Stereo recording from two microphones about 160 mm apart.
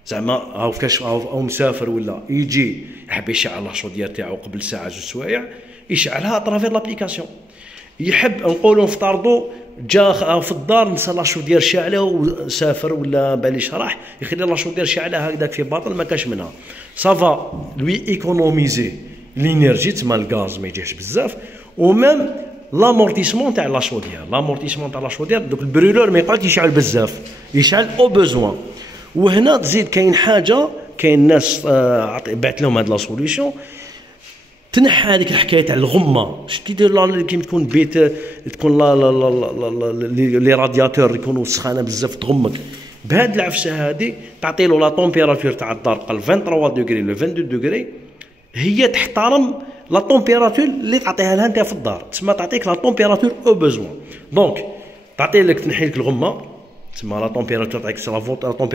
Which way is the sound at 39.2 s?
Centre (ahead or behind).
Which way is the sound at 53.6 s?
5° right (ahead or behind).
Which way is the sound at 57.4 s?
15° right (ahead or behind).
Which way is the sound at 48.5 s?
Centre (ahead or behind).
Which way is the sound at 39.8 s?
10° right (ahead or behind).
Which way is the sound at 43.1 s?
15° right (ahead or behind).